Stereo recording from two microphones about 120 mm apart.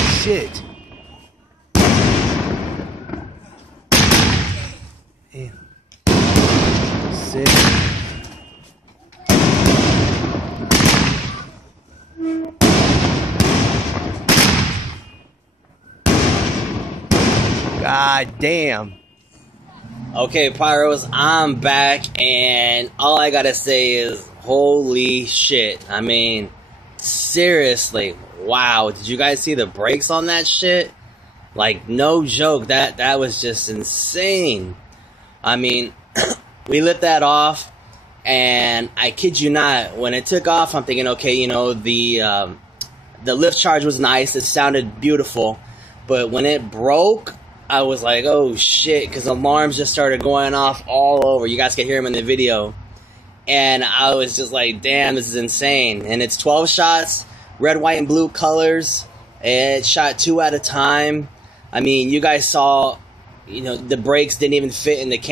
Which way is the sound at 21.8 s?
10° right (ahead or behind).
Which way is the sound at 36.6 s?
10° right (ahead or behind).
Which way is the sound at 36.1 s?
20° right (ahead or behind).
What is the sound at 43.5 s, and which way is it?
Speech, 15° right (ahead or behind).